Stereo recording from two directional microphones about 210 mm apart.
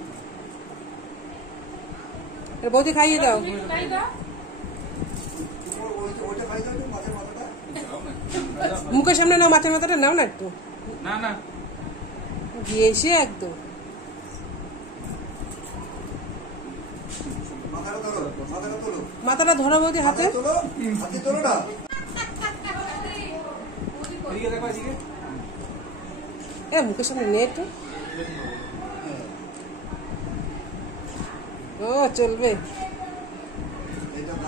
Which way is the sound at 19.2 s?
20° left (ahead or behind).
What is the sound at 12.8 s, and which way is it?
A man's voice, 15° left (ahead or behind).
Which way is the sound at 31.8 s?
15° left (ahead or behind).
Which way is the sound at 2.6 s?
15° left (ahead or behind).